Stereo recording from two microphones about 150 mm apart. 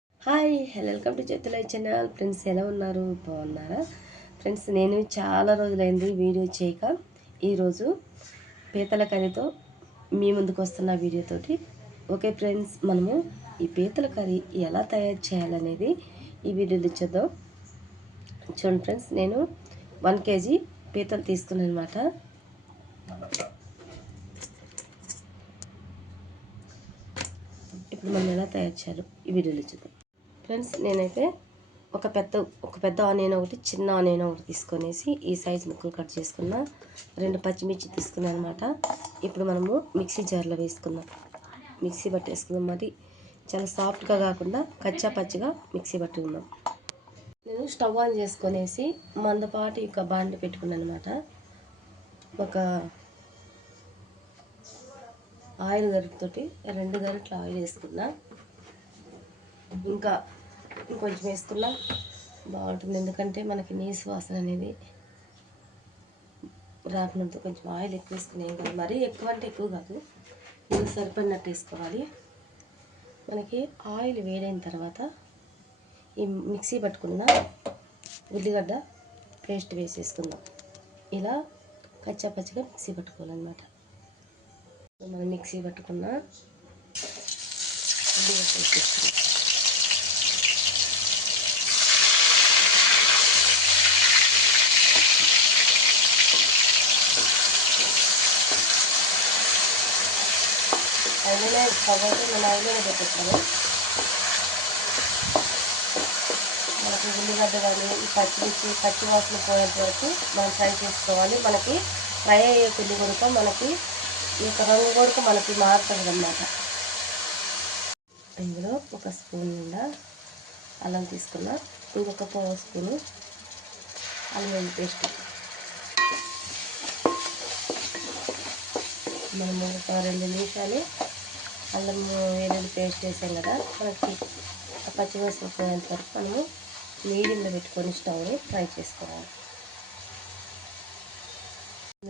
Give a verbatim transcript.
Hi welcome to చేతులై channel. Friends ఎలా ఉన్నారు? బాగున్నారా? ఫ్రెండ్స్ నేను చాలా రోజులైంది వీడియో చేయక ఈరోజు పీతల కర్రీతో మీ ముందుకు వస్తున్న వీడియోతోటి. ఓకే ఫ్రెండ్స్, మనము ఈ పీతల కర్రీ ఎలా తయారు చేయాలనేది ఈ వీడియోలో చూద్దాం. చూడండి ఫ్రెండ్స్, నేను వన్ కేజీ పీతలు తీసుకున్నాను అనమాట. ఇప్పుడు మనం ఎలా తయారు చేయాలో ఈ వీడియోలో చూద్దాం. ఫ్రెండ్స్ నేనైతే ఒక పెద్ద ఒక పెద్ద ఆనియన్ ఒకటి, చిన్న ఆనియన్ ఒకటి తీసుకొనేసి ఈ సైజ్ ముక్కలు కట్ చేసుకున్న, రెండు పచ్చిమిర్చి తీసుకున్నాను అనమాట. ఇప్పుడు మనము మిక్సీ జార్లో వేసుకుందాం, మిక్సీ పట్టేసుకుందాం. మరి చాలా సాఫ్ట్గా కాకుండా కచ్చా పచ్చిగా మిక్సీ పట్టుకుందాం. నేను స్టవ్ ఆన్ చేసుకొనేసి మందపాటి ఒక బాండి పెట్టుకున్నాను అనమాట. ఒక ఆయిల్ గరిటతోటి రెండు గరిటెలు ఆయిల్ వేసుకున్నా, ఇంకా ఇంకొంచెం వేసుకున్నా బాగుంటుంది, ఎందుకంటే మనకి నీసు వాసన అనేది రాకుండా కొంచెం ఆయిల్ ఎక్కువ వేసుకునేం కాదు. మరీ ఎక్కువ అంటే ఎక్కువ కాదు, నేను సరిపడినట్టు వేసుకోవాలి. మనకి ఆయిల్ వేడైన తర్వాత ఈ మిక్సీ పట్టుకున్న ఉల్లిగడ్డ పేస్ట్ వేసేసుకుందాం. ఇలా కచ్చా పచ్చిగా మిక్సీ పట్టుకోవాలన్నమాట. మనం మిక్సీ పట్టుకున్న ఉల్లిగడ్డ వేసేసుకుందాం. అయినా కాబట్టి నేను అయినా పెట్టేస్తాను. మనకి ఉల్లిగడ్డ కానీ పచ్చిమిర్చి పచ్చి వాసన పోయేంత వరకు మనం ఫ్రై చేసుకోవాలి. మనకి ఫ్రై అయ్యే కొద్ది కొరకు మనకి ఈ యొక్క రంగు కొరకు మనకి మారుతుంది అన్నమాట. ఇందులో ఒక స్పూన్ నిండా అల్లం తీసుకున్నా, ఇంకొక పావు స్పూను అల్లం పేస్ట్, మనము ఒక రెండు నిమిషాలు అల్లం వెల్లుల్లి పేస్ట్ వేసాం కదా, మనకి పచ్చివాసన పోయేంత వరకు మనము మీడియంలో పెట్టుకొని స్టవ్ని ఫ్రై చేసుకోవాలి.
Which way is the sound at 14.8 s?
50° right (ahead or behind).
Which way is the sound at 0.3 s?
55° right (ahead or behind).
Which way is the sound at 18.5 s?
45° right (ahead or behind).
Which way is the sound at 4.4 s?
55° right (ahead or behind).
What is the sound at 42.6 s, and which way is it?
Speech, 50° right (ahead or behind).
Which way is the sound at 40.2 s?
45° right (ahead or behind).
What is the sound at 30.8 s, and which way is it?
Speech, 50° right (ahead or behind).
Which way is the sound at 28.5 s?
55° right (ahead or behind).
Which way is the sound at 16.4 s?
50° right (ahead or behind).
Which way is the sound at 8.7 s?
50° right (ahead or behind).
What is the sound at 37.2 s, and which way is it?
Speech, 50° right (ahead or behind).